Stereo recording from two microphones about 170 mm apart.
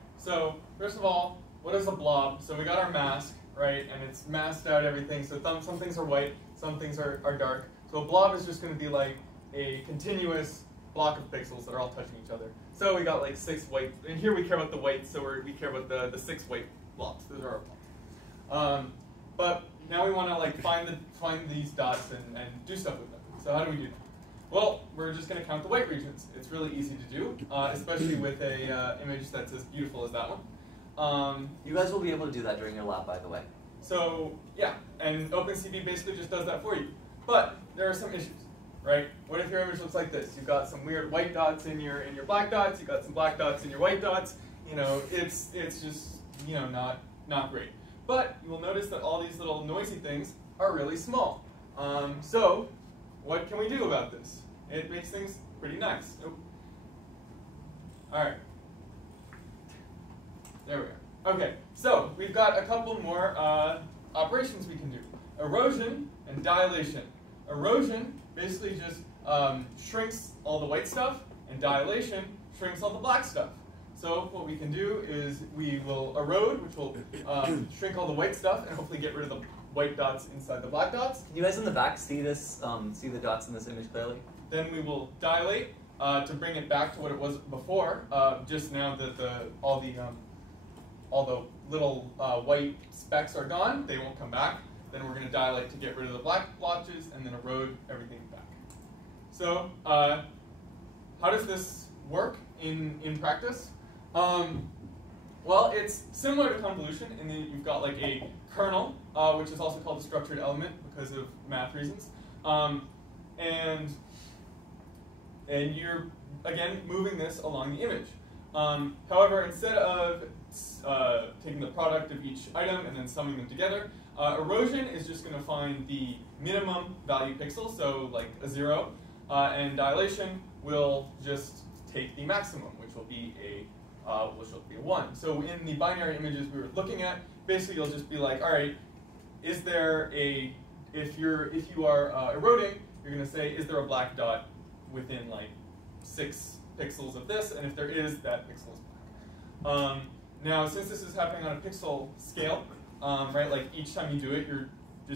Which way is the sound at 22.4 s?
25° right (ahead or behind).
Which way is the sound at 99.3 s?
25° right (ahead or behind).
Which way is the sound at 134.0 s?
25° right (ahead or behind).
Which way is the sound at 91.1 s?
20° right (ahead or behind).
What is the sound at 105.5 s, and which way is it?
Speech, 25° right (ahead or behind).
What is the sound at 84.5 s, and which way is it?
Speech, 25° right (ahead or behind).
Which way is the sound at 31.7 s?
20° left (ahead or behind).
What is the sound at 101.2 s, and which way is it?
Speech, 25° right (ahead or behind).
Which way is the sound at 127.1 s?
30° right (ahead or behind).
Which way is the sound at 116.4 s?
25° right (ahead or behind).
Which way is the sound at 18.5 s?
20° right (ahead or behind).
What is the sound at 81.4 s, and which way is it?
Speech, 15° left (ahead or behind).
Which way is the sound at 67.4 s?
25° right (ahead or behind).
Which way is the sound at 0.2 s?
30° right (ahead or behind).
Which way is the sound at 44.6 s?
20° right (ahead or behind).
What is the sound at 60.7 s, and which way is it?
A man's voice, 30° right (ahead or behind).